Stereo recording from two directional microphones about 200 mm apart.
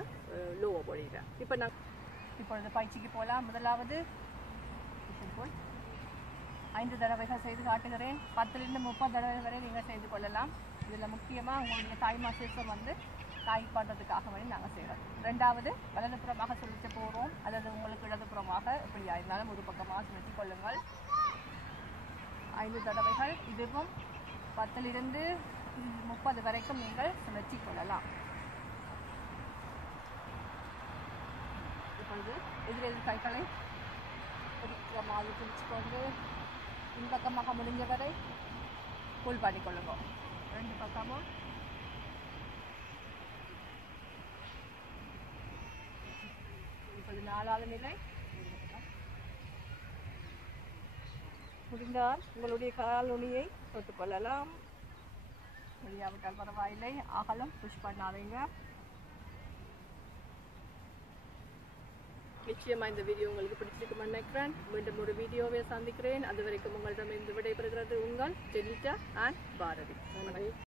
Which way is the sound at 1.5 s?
10° right (ahead or behind).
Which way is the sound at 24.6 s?
15° right (ahead or behind).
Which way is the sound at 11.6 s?
40° right (ahead or behind).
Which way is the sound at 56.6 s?
10° right (ahead or behind).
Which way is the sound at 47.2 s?
10° right (ahead or behind).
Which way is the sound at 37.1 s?
15° right (ahead or behind).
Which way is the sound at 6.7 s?
10° right (ahead or behind).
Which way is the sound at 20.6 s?
15° right (ahead or behind).